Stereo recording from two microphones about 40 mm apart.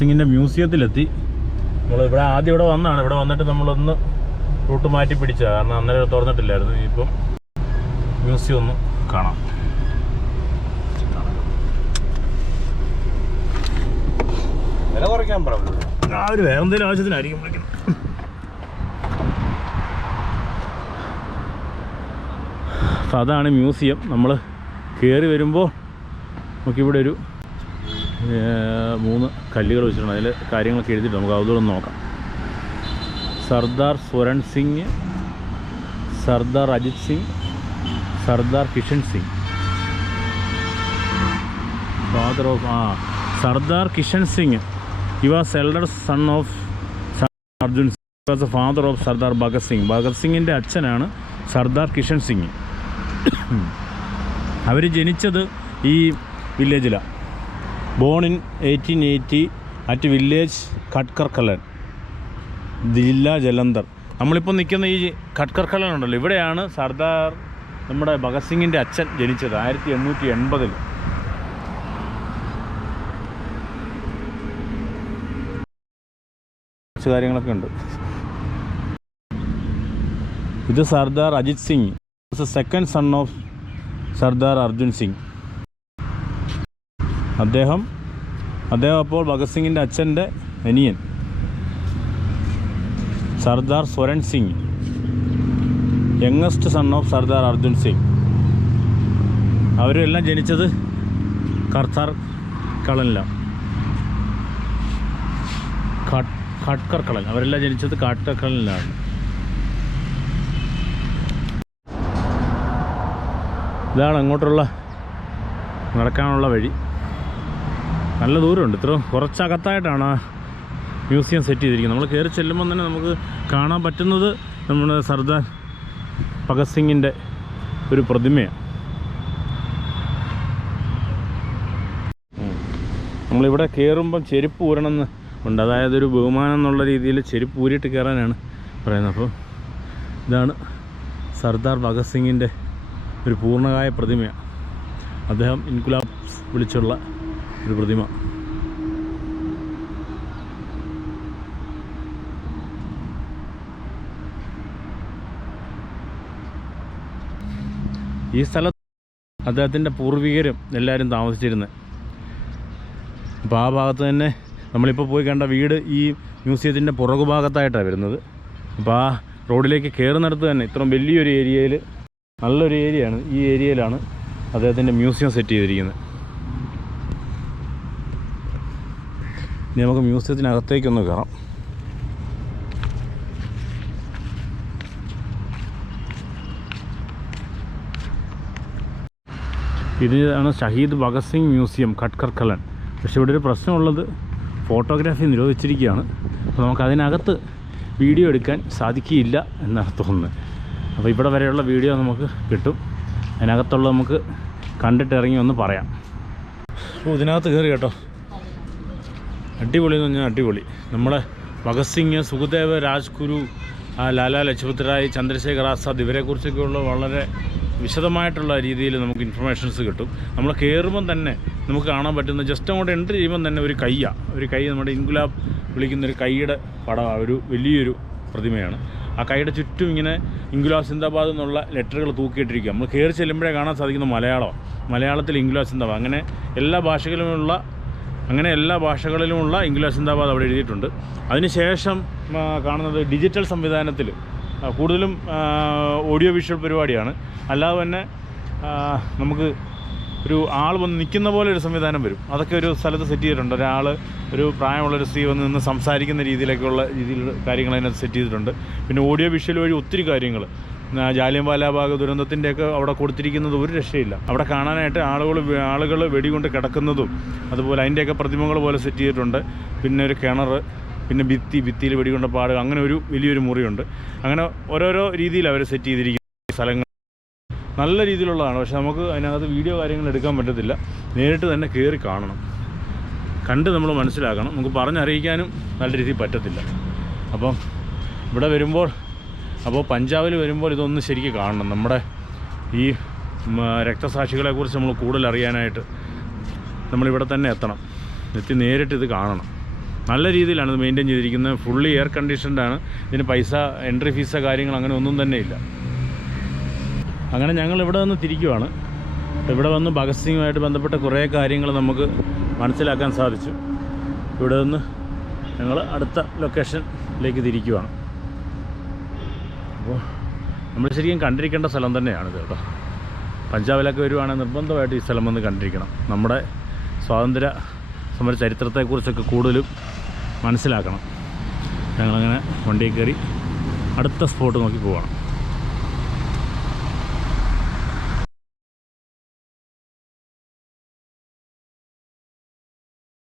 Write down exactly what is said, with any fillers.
ഇങ്ങനെ മ്യൂസിയത്തിലെത്തി. നമ്മൾ ഇവിടെ ആദ്യം ഇവിടെ വന്നാണ്. ഇവിടെ വന്നിട്ട് നമ്മളൊന്ന് റൂട്ട് മാറ്റി പിടിച്ചതാണ്, കാരണം അന്നേരം തുറന്നിട്ടില്ലായിരുന്നു. ഇപ്പം മ്യൂസിയം ഒന്ന് കാണാം. വില കുറയ്ക്കാൻ പറഞ്ഞു. ആ ഒരു വേറെ എന്തെങ്കിലും ആവശ്യത്തിനായിരിക്കും വിളിക്കുന്നത്. അപ്പം അതാണ് മ്യൂസിയം. നമ്മൾ കയറി വരുമ്പോൾ നമുക്കിവിടെ ഒരു മൂന്ന് കല്ലുകൾ വെച്ചിട്ടുണ്ട്. അതിൽ കാര്യങ്ങളൊക്കെ എഴുതിയിട്ട് നമുക്ക് അതുകൂടെ നോക്കാം. സർദാർ സ്വരൺ സിംഗ്, സർദാർ അജിത് സിംഗ്, സർദാർ കിഷൻ സിംഗ്. ഫാദർ ഓഫ് ആ Sardar Kishan Singh, he was elder son of Arjun Singh. he was the father of Sardar Bhagat Singh. Bhagat സിംഗിൻ്റെ അച്ഛനാണ് സർദാർ കിഷൻ സിംഗ്. അവർ ജനിച്ചത് ഈ വില്ലേജിലാണ്. Born in eighteen eighty at village ഖട്കർ കലൻ, ജില്ല ജലന്ധർ. നമ്മളിപ്പോൾ നിൽക്കുന്ന ഈ ഖട്കർ കലൻ ഉണ്ടല്ലോ, ഇവിടെയാണ് സർദാർ നമ്മുടെ ഭഗത് സിംഗിൻ്റെ അച്ഛൻ ജനിച്ചത് ആയിരത്തി എണ്ണൂറ്റി എൺപതിൽ. കുറച്ച് കാര്യങ്ങളൊക്കെ ഉണ്ട്. ഇത് Sardar Ajith Singh, second son of Sardar Arjun Singh. അദ്ദേഹം അദ്ദേഹം അപ്പോൾ ഭഗത് സിംഗിൻ്റെ അച്ഛൻ്റെ അനിയൻ. Sardar Swaran Singh, youngest son of Sardar Arjun Singh. അവരെല്ലാം ജനിച്ചത് ഖട്കർ കളനിലാണ്. ഖട്കർ കളൻ അവരെല്ലാം ജനിച്ചത് ഖട്കർ കളനിലാണ്. ഇതാണ് അങ്ങോട്ടുള്ള നടക്കാനുള്ള വഴി. നല്ല ദൂരമുണ്ട്. ഇത്ര കുറച്ചകത്തായിട്ടാണ് ആ മ്യൂസിയം സെറ്റ് ചെയ്തിരിക്കുന്നത്. നമ്മൾ കയറി ചെല്ലുമ്പോൾ തന്നെ നമുക്ക് കാണാൻ പറ്റുന്നത് നമ്മുടെ സർദാർ ഭഗത് സിംഗിൻ്റെ ഒരു പ്രതിമയാണ്. നമ്മളിവിടെ കയറുമ്പം ചെരുപ്പ് ഊരണമെന്ന് ഉണ്ട്. അതായത് ഒരു ബഹുമാനം എന്നുള്ള രീതിയിൽ ചെരുപ്പ് ഊരിയിട്ട് കയറാനാണ് പറയുന്നത്. അപ്പോൾ ഇതാണ് സർദാർ ഭഗത് സിംഗിൻ്റെ ഒരു പൂർണ്ണകായ പ്രതിമയാണ്. അദ്ദേഹം ഇൻകുലാബ് വിളിച്ചുള്ള ഒരു പ്രതിമ. ഈ സ്ഥലത്ത് അദ്ദേഹത്തിൻ്റെ പൂർവികരും എല്ലാവരും താമസിച്ചിരുന്നത്. അപ്പോൾ ആ ഭാഗത്ത് തന്നെ നമ്മളിപ്പോൾ പോയി കണ്ട വീട് ഈ മ്യൂസിയത്തിൻ്റെ പുറകു ഭാഗത്തായിട്ടാണ് വരുന്നത്. അപ്പോൾ ആ റോഡിലേക്ക് കയറുന്നിടത്ത് തന്നെ ഇത്രയും വലിയൊരു ഏരിയയിൽ, നല്ലൊരു ഏരിയയാണ്. ഈ ഏരിയയിലാണ് അദ്ദേഹത്തിൻ്റെ മ്യൂസിയം സെറ്റ് ചെയ്തിരിക്കുന്നത്. ഇനി നമുക്ക് മ്യൂസിയത്തിനകത്തേക്കൊന്ന് കയറാം. ഇതാണ് ഷഹീദ് ഭഗത് സിംഗ് മ്യൂസിയം ഖട്കർ കലൻ. പക്ഷേ ഇവിടെ ഒരു പ്രശ്നമുള്ളത് ഫോട്ടോഗ്രാഫി നിരോധിച്ചിരിക്കുകയാണ്. അപ്പോൾ നമുക്കതിനകത്ത് വീഡിയോ എടുക്കാൻ സാധിക്കില്ല എന്നാണ് തോന്നുന്നത്. അപ്പോൾ ഇവിടെ വരെയുള്ള വീഡിയോ നമുക്ക് കിട്ടും. അതിനകത്തുള്ള നമുക്ക് കണ്ടിട്ട് ഇറങ്ങി ഒന്ന് പറയാം. അപ്പോൾ ഇതിനകത്ത് കയറി കേട്ടോ, അടിപൊളി എന്ന് പറഞ്ഞാൽ അടിപൊളി. നമ്മുടെ ഭഗത് സിംഗ്, സുഖദേവ്, രാജ്ഗുരു, ലാലാ ലജ്പത് റായ്, ചന്ദ്രശേഖർ ആസാദ് ഇവരെക്കുറിച്ചൊക്കെയുള്ള വളരെ വിശദമായിട്ടുള്ള രീതിയിൽ നമുക്ക് ഇൻഫർമേഷൻസ് കിട്ടും. നമ്മൾ കയറുമ്പം തന്നെ നമുക്ക് കാണാൻ പറ്റുന്ന, ജസ്റ്റ് അങ്ങോട്ട് എൻട്രി ചെയ്യുമ്പം തന്നെ ഒരു കയ്യാണ്, ഒരു കൈ നമ്മുടെ ഇൻകുലാബ് വിളിക്കുന്നൊരു കൈയുടെ പടമാണ്, ഒരു വലിയൊരു പ്രതിമയാണ്. ആ കൈയുടെ ചുറ്റും ഇങ്ങനെ ഇൻകുലാബ് സിന്ദാബാദ് എന്നുള്ള ലെറ്ററുകൾ തൂക്കിയിട്ടിരിക്കുക. നമ്മൾ കയറി ചെല്ലുമ്പോഴേ കാണാൻ സാധിക്കുന്ന മലയാളമാണ്. മലയാളത്തിൽ ഇൻകുലാബ് സിന്ദാബാദ്, അങ്ങനെ എല്ലാ ഭാഷകളിലുമുള്ള അങ്ങനെ എല്ലാ ഭാഷകളിലുമുള്ള ഇൻകുലാബ് സിന്ദാബാദ് അവിടെ എഴുതിയിട്ടുണ്ട്. അതിനുശേഷം കാണുന്നത് ഡിജിറ്റൽ സംവിധാനത്തിൽ, കൂടുതലും ഓഡിയോ വിഷ്വൽ പരിപാടിയാണ്. അല്ലാതെ തന്നെ നമുക്ക് ഒരു ആൾ വന്ന് നിൽക്കുന്ന പോലെ ഒരു സംവിധാനം വരും. അതൊക്കെ ഒരു സ്ഥലത്ത് സെറ്റ് ചെയ്തിട്ടുണ്ട്. ഒരാൾ, ഒരു പ്രായമുള്ളൊരു സ്ത്രീ വന്ന് നിന്ന് സംസാരിക്കുന്ന രീതിയിലൊക്കെയുള്ള രീതിയിൽ കാര്യങ്ങൾ അതിനകത്ത് സെറ്റ് ചെയ്തിട്ടുണ്ട്. പിന്നെ ഓഡിയോ വിഷ്വൽ വഴി ഒത്തിരി കാര്യങ്ങൾ, ജാലിയൻവാലാബാഗ് ദുരന്തത്തിൻ്റെയൊക്കെ അവിടെ കൊടുത്തിരിക്കുന്നത് ഒരു രക്ഷയില്ല. അവിടെ കാണാനായിട്ട് ആളുകൾ ആളുകൾ വെടികൊണ്ട് കിടക്കുന്നതും അതുപോലെ അതിൻ്റെയൊക്കെ പ്രതിമകൾ പോലെ സെറ്റ് ചെയ്തിട്ടുണ്ട്. പിന്നെ ഒരു കിണർ, പിന്നെ ഭിത്തി, ഭിത്തിയിൽ വെടികൊണ്ട പാട്, അങ്ങനെ ഒരു വലിയൊരു മുറിയുണ്ട്. അങ്ങനെ ഓരോരോ രീതിയിൽ അവർ സെറ്റ് ചെയ്തിരിക്കുന്ന സ്ഥലങ്ങൾ നല്ല രീതിയിലുള്ളതാണ്. പക്ഷേ നമുക്ക് അതിനകത്ത് വീഡിയോ കാര്യങ്ങൾ എടുക്കാൻ പറ്റത്തില്ല. നേരിട്ട് തന്നെ കയറി കാണണം, കണ്ട് നമ്മൾ മനസ്സിലാക്കണം. നമുക്ക് പറഞ്ഞറിയിക്കാനും നല്ല രീതിയിൽ പറ്റത്തില്ല. അപ്പം ഇവിടെ വരുമ്പോൾ, അപ്പോൾ പഞ്ചാബിൽ വരുമ്പോൾ ഇതൊന്ന് ശരിക്കും കാണണം. നമ്മുടെ ഈ രക്തസാക്ഷികളെക്കുറിച്ച് നമ്മൾ കൂടുതൽ അറിയാനായിട്ട് നമ്മളിവിടെ തന്നെ എത്തണം, എത്തി നേരിട്ട് ഇത് കാണണം. നല്ല രീതിയിലാണ് ഇത് മെയിൻറ്റെയിൻ ചെയ്തിരിക്കുന്നത്. Fully air കണ്ടീഷൻഡാണ്. ഇതിന് പൈസ, എൻട്രി ഫീസോ കാര്യങ്ങൾ അങ്ങനെ ഒന്നും തന്നെ ഇല്ല. അങ്ങനെ ഞങ്ങൾ ഇവിടെ വന്ന് തിരിക്കുവാണ്. ഇവിടെ വന്ന് ഭഗത് സിംഗുമായിട്ട് ബന്ധപ്പെട്ട കുറേ കാര്യങ്ങൾ നമുക്ക് മനസ്സിലാക്കാൻ സാധിച്ചു. ഇവിടെ നിന്ന് ഞങ്ങൾ അടുത്ത ലൊക്കേഷനിലേക്ക് തിരിക്കുവാണ്. അപ്പോൾ നമ്മൾ ശരിക്കും കണ്ടിരിക്കേണ്ട സ്ഥലം തന്നെയാണിത് കേട്ടോ. പഞ്ചാബിലൊക്കെ വരുവാണെങ്കിൽ നിർബന്ധമായിട്ട് ഈ സ്ഥലം വന്ന് കണ്ടിരിക്കണം. നമ്മുടെ സ്വാതന്ത്ര്യ സമര ചരിത്രത്തെക്കുറിച്ചൊക്കെ കൂടുതലും മനസ്സിലാക്കണം. ഞങ്ങളങ്ങനെ വണ്ടിയിൽ കയറി അടുത്ത സ്പോട്ട് നോക്കി പോവാണ്.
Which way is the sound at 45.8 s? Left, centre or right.
Left.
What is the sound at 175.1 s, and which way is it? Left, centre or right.
Speech, right.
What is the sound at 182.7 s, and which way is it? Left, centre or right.
Vehicle, centre.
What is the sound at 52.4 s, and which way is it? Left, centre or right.
Vehicle, centre.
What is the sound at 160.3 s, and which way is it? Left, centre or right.
Speech, left.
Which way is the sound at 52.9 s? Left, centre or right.
Centre.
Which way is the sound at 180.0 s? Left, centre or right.
Left.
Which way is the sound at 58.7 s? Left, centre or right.
Right.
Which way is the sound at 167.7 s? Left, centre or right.
Right.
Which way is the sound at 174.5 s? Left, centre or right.
Right.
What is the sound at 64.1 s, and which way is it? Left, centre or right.
Speech, centre.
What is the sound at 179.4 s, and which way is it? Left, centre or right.
Crow, left.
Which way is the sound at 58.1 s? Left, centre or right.
Right.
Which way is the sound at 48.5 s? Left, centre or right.
Centre.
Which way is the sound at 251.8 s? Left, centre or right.
Right.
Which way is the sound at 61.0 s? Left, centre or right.
Right.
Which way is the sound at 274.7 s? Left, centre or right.
Right.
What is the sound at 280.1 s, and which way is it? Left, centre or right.
Speech, centre.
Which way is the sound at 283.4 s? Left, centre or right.
Centre.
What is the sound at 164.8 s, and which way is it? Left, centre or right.
A man's voice, left.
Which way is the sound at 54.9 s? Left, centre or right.
Right.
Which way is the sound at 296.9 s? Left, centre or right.
Right.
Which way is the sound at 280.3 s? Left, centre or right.
Right.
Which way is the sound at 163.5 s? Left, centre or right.
Left.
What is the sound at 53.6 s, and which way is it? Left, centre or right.
Vehicle, centre.